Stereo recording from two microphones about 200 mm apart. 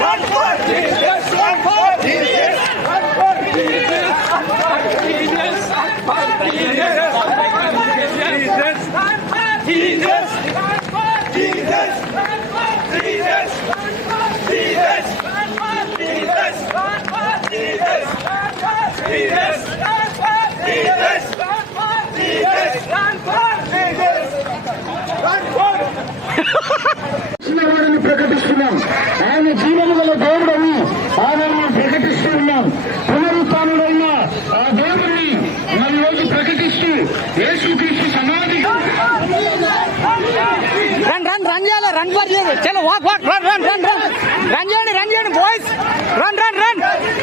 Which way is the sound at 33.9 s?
45° right (ahead or behind).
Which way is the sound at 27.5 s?
60° right (ahead or behind).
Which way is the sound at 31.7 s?
50° left (ahead or behind).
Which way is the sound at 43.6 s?
15° left (ahead or behind).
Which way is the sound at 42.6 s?
15° left (ahead or behind).